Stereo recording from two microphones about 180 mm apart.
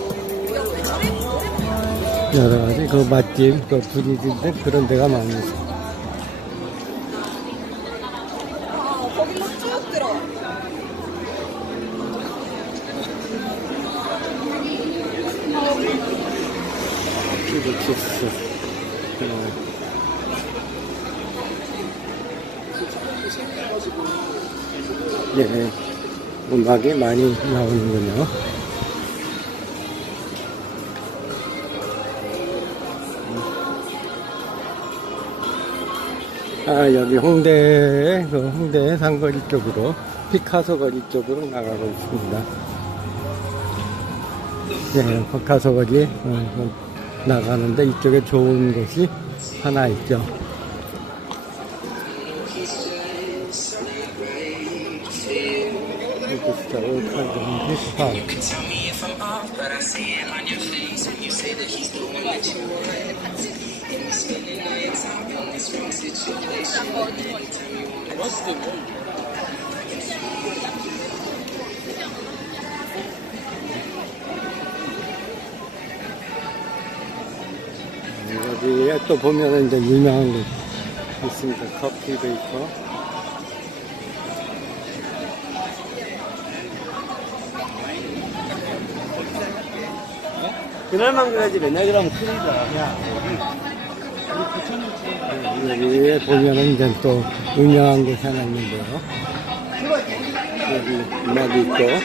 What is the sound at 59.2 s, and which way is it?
Music, 5° right (ahead or behind).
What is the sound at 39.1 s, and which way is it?
Speech, 10° right (ahead or behind).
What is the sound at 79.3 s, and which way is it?
Speech, 20° right (ahead or behind).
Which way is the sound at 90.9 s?
10° left (ahead or behind).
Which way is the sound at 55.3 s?
55° right (ahead or behind).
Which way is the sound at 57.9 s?
5° right (ahead or behind).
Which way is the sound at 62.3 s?
70° right (ahead or behind).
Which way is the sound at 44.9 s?
15° right (ahead or behind).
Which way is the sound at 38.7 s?
25° right (ahead or behind).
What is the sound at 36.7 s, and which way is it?
Speech, 15° right (ahead or behind).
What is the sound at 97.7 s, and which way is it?
Speech, 30° right (ahead or behind).